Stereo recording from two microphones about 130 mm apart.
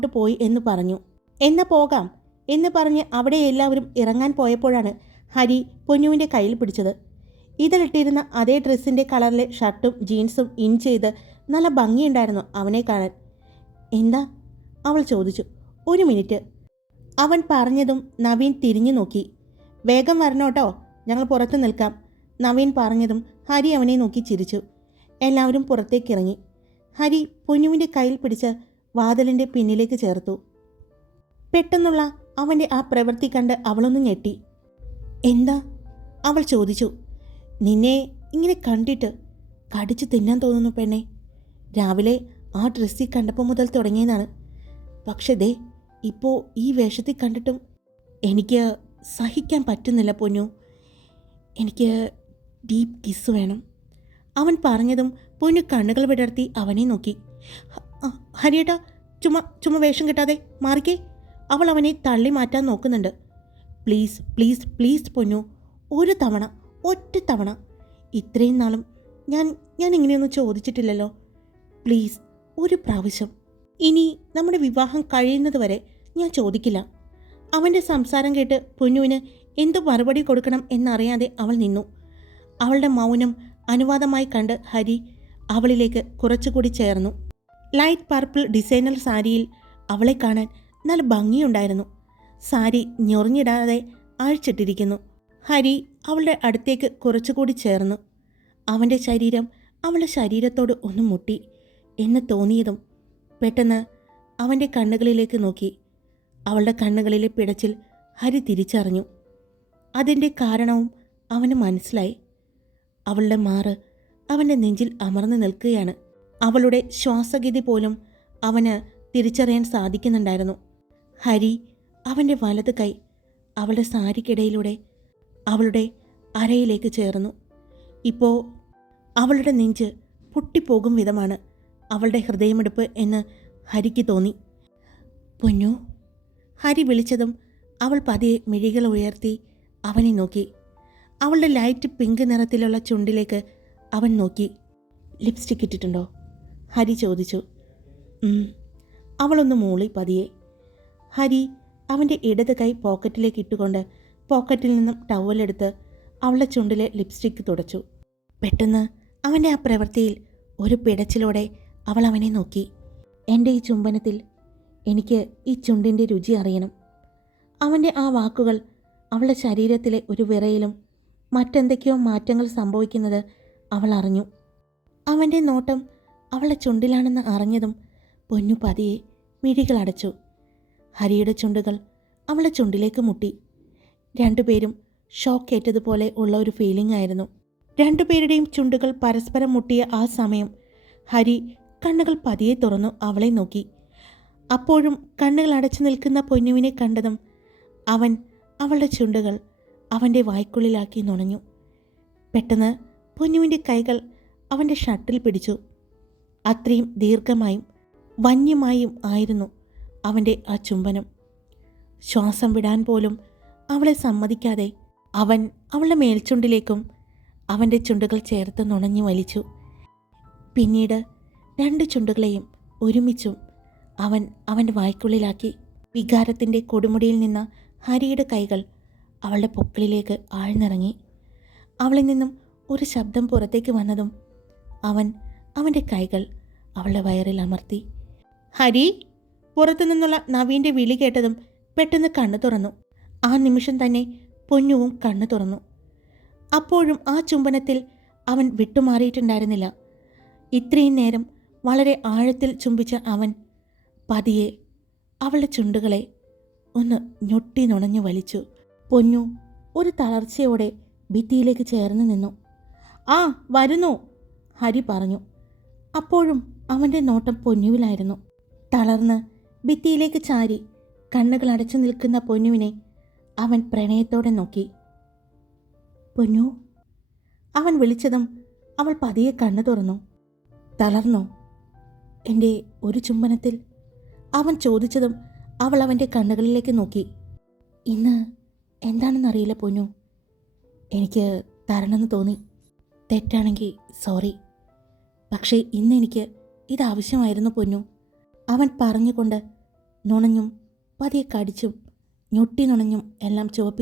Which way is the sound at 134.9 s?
65° right (ahead or behind).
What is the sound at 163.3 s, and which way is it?
A woman's voice, 50° right (ahead or behind).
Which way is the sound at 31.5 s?
60° right (ahead or behind).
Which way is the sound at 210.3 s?
55° right (ahead or behind).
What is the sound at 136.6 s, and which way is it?
A woman's voice, 65° right (ahead or behind).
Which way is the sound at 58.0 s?
60° right (ahead or behind).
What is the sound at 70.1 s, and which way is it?
A woman's voice, 55° right (ahead or behind).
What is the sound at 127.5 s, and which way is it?
Music, 5° right (ahead or behind).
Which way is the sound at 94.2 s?
60° right (ahead or behind).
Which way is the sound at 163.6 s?
50° right (ahead or behind).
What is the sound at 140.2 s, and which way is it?
A woman's voice, 65° right (ahead or behind).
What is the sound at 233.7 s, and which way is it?
A woman's voice, 50° right (ahead or behind).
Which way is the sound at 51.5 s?
60° right (ahead or behind).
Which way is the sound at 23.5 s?
60° right (ahead or behind).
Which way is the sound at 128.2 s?
65° right (ahead or behind).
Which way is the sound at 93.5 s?
65° right (ahead or behind).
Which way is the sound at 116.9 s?
60° right (ahead or behind).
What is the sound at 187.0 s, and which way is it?
A woman's voice, 50° right (ahead or behind).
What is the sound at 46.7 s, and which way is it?
A woman's voice, 60° right (ahead or behind).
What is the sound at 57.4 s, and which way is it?
Music, 60° right (ahead or behind).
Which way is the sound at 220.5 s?
55° right (ahead or behind).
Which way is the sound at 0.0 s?
55° right (ahead or behind).